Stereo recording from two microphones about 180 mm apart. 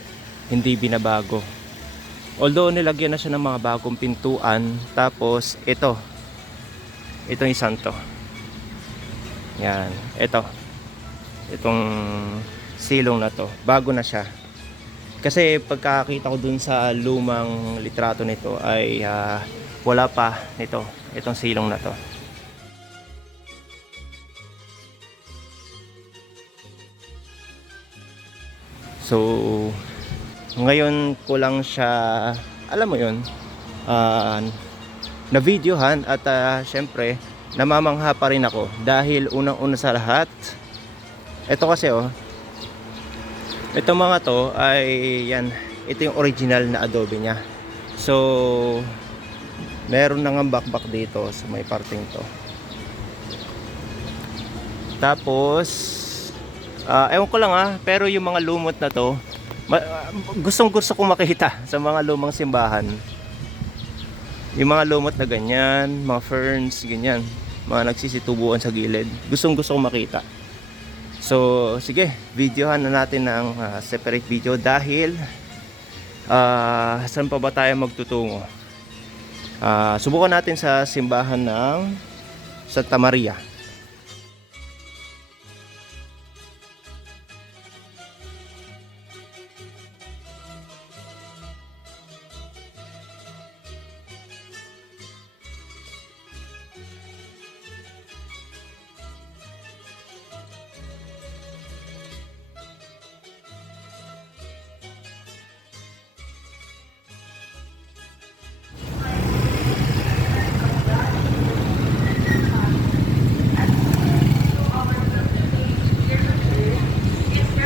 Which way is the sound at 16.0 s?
35° right (ahead or behind).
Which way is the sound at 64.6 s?
15° right (ahead or behind).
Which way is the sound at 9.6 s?
25° right (ahead or behind).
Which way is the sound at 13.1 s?
35° right (ahead or behind).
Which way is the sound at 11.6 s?
Centre (ahead or behind).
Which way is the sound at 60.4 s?
15° right (ahead or behind).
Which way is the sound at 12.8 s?
20° right (ahead or behind).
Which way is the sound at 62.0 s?
25° right (ahead or behind).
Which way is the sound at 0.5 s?
30° right (ahead or behind).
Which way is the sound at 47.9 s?
35° right (ahead or behind).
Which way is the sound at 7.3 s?
10° right (ahead or behind).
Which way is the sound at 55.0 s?
20° right (ahead or behind).